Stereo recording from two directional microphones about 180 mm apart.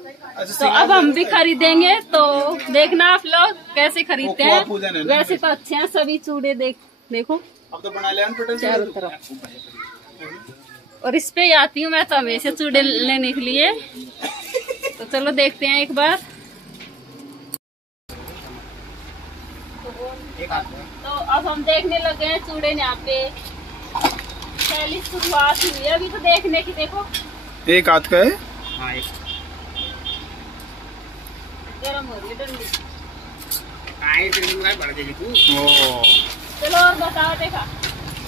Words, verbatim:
तो अब हम भी खरीदेंगे, तो देखना आप लोग कैसे खरीदते हैं। वैसे तो अच्छे हैं सभी चूड़े, देख देखो अब तो बना ले चारों तरफ। और इस पे आती हूँ मैं तो हमेशा चूड़े लेने के लिए। तो चलो देखते हैं एक बार। तो अब हम देखने लगे हैं चूड़े यहाँ पे। पहली शुरुआत हुई है अभी तो देखने की। देखो एक हाथ का है। हाँ एक गरम हो रही है डंडी। चलो और बताओ। देखा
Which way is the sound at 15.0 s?
5° left (ahead or behind).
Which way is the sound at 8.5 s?
25° right (ahead or behind).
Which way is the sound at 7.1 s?
35° right (ahead or behind).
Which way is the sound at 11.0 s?
10° right (ahead or behind).